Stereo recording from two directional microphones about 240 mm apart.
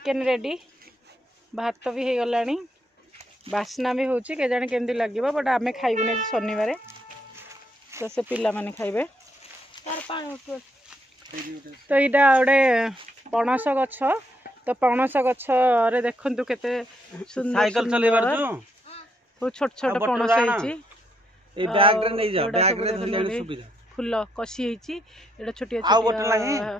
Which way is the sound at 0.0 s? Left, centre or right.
Centre.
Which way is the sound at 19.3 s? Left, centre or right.
Centre.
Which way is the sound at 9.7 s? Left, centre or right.
Centre.